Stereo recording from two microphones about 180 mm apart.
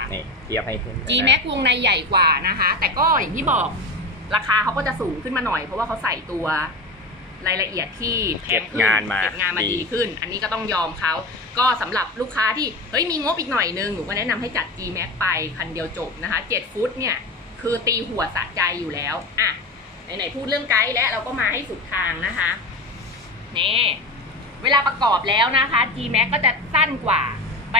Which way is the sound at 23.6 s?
30° right (ahead or behind).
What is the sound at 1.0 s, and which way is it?
A woman's voice, 80° right.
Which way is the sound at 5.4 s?
10° left (ahead or behind).